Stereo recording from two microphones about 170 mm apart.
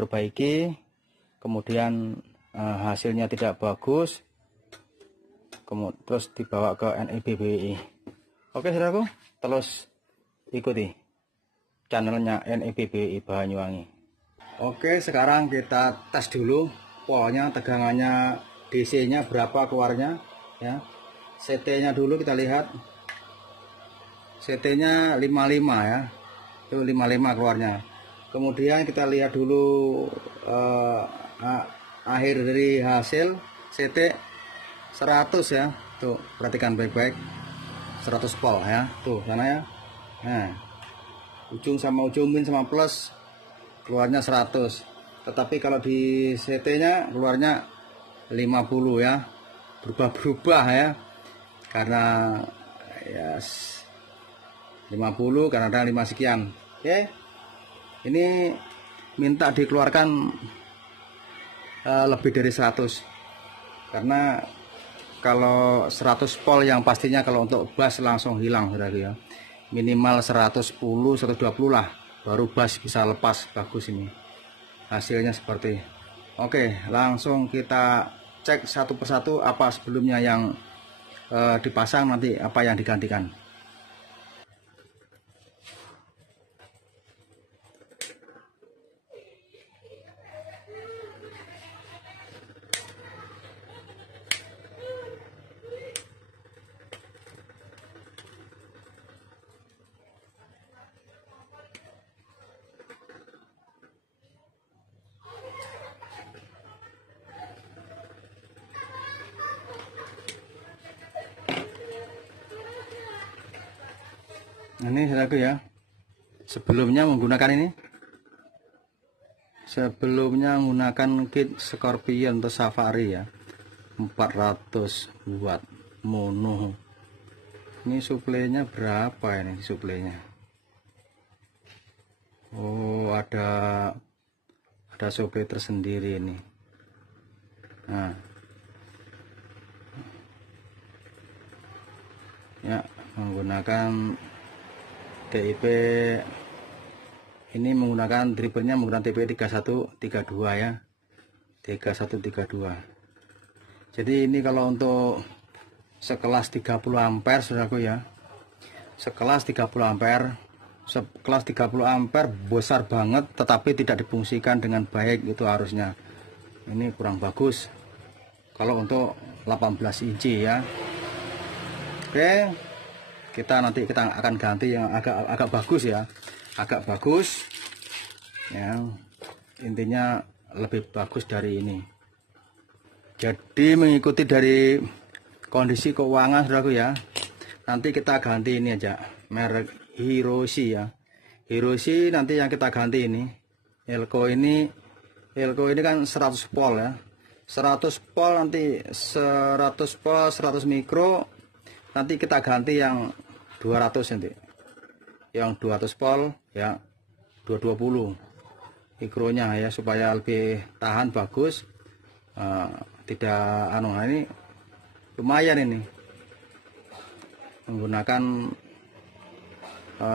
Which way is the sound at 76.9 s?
90° right.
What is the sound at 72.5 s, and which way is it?
Speech, 80° right.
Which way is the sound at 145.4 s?
90° right.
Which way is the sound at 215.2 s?
75° right (ahead or behind).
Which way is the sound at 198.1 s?
65° right (ahead or behind).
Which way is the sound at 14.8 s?
55° right (ahead or behind).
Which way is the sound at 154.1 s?
75° right (ahead or behind).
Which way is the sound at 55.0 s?
70° right (ahead or behind).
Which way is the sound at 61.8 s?
55° right (ahead or behind).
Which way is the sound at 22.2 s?
65° right (ahead or behind).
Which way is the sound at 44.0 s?
75° right (ahead or behind).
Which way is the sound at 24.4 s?
75° right (ahead or behind).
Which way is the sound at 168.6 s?
80° right.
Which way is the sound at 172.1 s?
80° right.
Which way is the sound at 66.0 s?
90° right.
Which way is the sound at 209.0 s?
70° right (ahead or behind).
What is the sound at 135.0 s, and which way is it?
Speech, 80° right.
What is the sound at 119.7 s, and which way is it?
Speech, 90° right.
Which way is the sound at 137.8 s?
90° right.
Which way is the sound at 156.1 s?
75° right (ahead or behind).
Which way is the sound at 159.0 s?
75° right (ahead or behind).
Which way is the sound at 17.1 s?
85° right.